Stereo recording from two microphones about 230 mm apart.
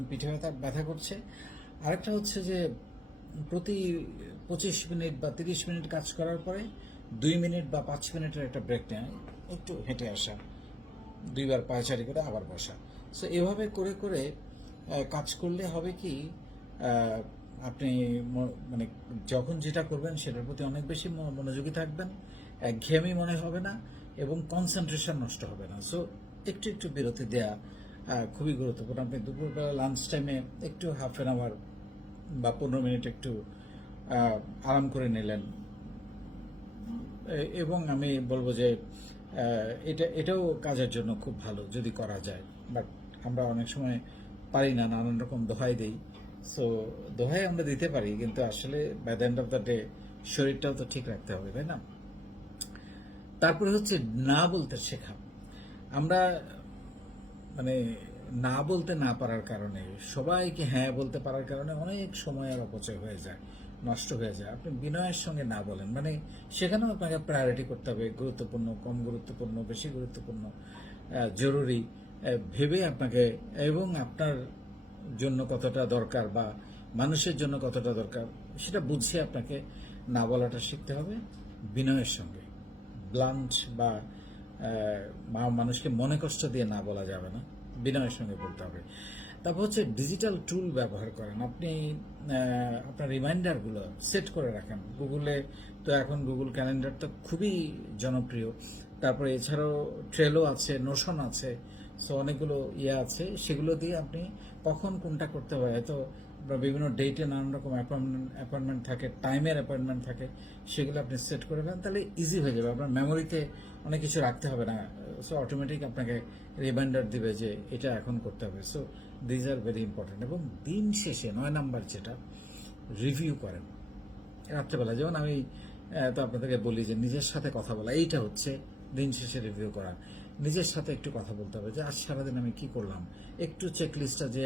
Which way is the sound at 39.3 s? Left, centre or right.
Centre.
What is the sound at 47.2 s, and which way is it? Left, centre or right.
Speech, centre.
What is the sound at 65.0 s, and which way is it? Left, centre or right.
Speech, right.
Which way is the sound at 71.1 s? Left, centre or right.
Centre.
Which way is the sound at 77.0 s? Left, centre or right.
Centre.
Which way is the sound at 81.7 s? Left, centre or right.
Centre.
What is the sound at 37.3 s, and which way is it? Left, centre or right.
A man's voice, centre.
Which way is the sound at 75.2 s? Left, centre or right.
Centre.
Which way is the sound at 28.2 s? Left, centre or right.
Centre.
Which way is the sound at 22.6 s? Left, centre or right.
Centre.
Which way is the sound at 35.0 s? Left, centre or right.
Centre.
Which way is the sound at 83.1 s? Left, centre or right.
Centre.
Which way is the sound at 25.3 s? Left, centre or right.
Right.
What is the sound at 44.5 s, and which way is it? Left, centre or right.
A man's voice, centre.